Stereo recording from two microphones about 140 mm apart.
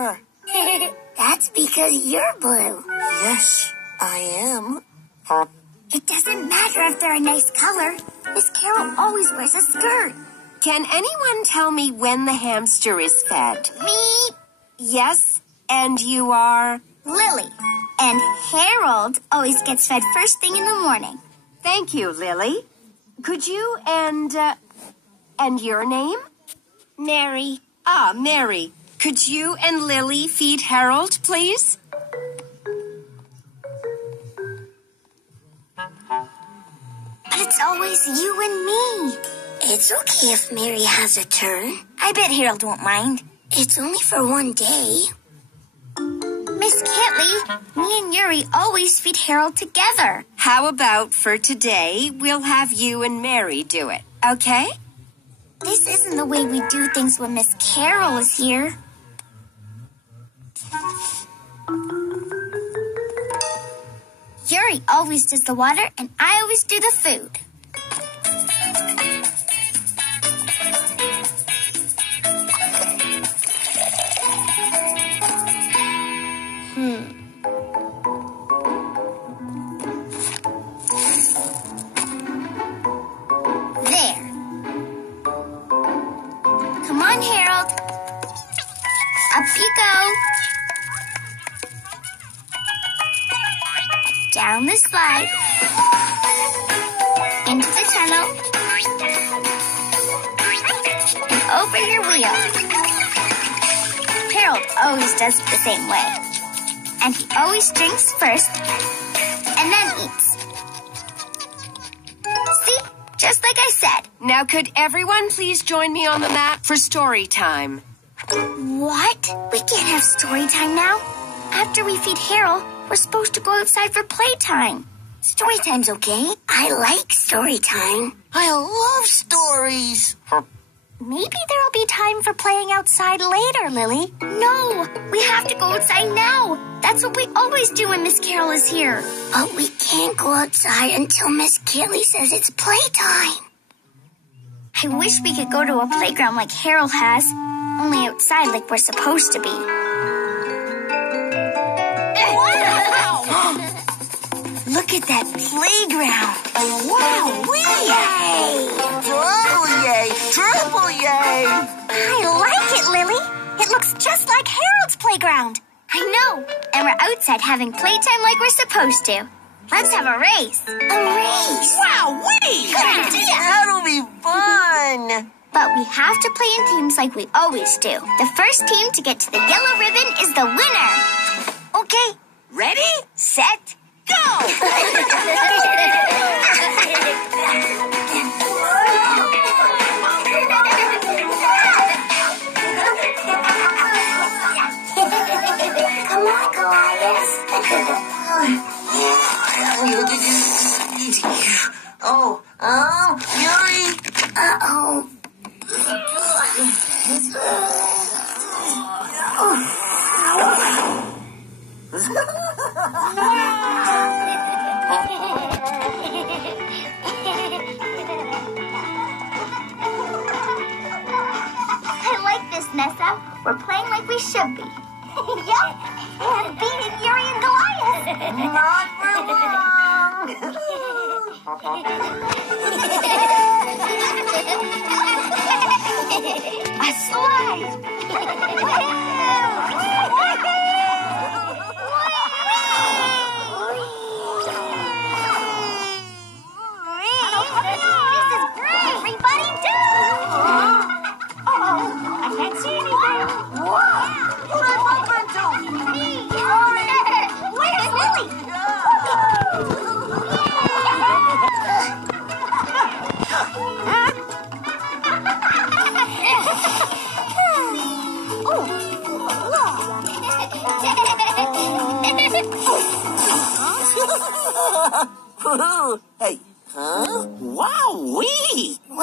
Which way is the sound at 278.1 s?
15° left (ahead or behind).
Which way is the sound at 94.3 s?
15° left (ahead or behind).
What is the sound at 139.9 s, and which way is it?
A woman's voice, 15° left (ahead or behind).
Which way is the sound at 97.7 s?
15° left (ahead or behind).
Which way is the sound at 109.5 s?
15° left (ahead or behind).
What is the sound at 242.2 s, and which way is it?
Crowd, 5° left (ahead or behind).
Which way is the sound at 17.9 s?
55° left (ahead or behind).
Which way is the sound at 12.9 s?
20° left (ahead or behind).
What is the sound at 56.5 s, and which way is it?
Music, 90° left.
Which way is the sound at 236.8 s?
5° left (ahead or behind).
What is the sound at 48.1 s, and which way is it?
Speech, 10° left (ahead or behind).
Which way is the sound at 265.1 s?
15° left (ahead or behind).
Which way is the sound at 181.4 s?
15° left (ahead or behind).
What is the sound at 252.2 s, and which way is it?
Music, 10° left (ahead or behind).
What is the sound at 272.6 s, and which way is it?
Music, 45° left (ahead or behind).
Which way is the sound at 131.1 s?
15° left (ahead or behind).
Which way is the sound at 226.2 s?
5° left (ahead or behind).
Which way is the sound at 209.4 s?
15° left (ahead or behind).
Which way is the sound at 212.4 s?
60° left (ahead or behind).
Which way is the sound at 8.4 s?
15° left (ahead or behind).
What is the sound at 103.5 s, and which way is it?
Speech, 15° left (ahead or behind).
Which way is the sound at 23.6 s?
10° left (ahead or behind).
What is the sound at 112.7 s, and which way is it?
Music, 15° left (ahead or behind).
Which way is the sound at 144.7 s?
15° left (ahead or behind).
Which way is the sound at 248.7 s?
10° left (ahead or behind).